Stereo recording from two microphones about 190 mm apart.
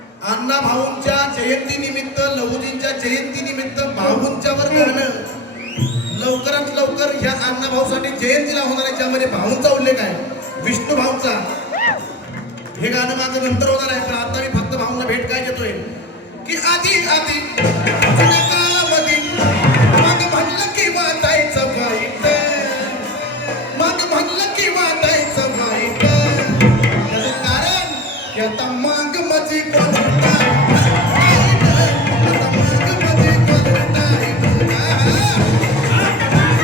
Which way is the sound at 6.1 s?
65° left (ahead or behind).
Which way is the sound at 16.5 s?
65° left (ahead or behind).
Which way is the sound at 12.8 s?
65° left (ahead or behind).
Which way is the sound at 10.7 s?
65° left (ahead or behind).